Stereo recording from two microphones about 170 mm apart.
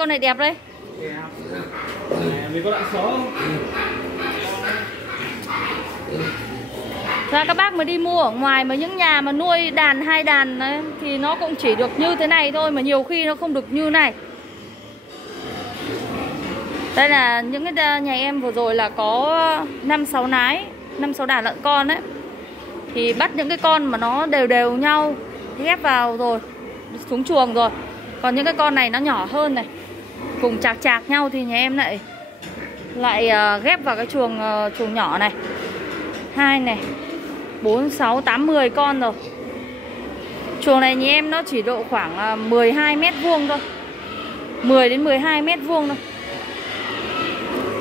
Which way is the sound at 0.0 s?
25° right (ahead or behind).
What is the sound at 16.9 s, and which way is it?
A woman's voice, 15° right (ahead or behind).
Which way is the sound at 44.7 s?
15° right (ahead or behind).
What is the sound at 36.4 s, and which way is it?
A woman's voice, 10° right (ahead or behind).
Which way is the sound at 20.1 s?
Centre (ahead or behind).